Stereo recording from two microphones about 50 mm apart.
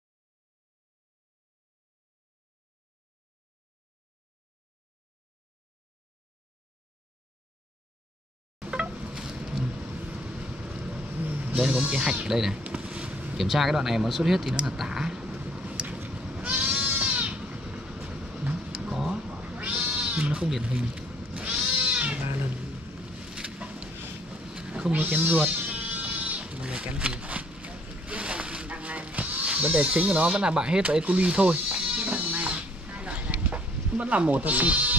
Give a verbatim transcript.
Đây có một cái hạch ở đây này. Kiểm tra cái đoạn này mà nó xuất huyết thì nó là tả. Đó, có nhưng nó không điển hình. Ba lần không có kén ruột. Không có kén gì. Vấn đề chính của nó vẫn là bại hết ở E. coli thôi. Vẫn là một thôi.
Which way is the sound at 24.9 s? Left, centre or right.
Right.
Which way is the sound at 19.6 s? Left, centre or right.
Right.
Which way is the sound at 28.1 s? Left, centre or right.
Right.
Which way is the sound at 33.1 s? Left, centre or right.
Right.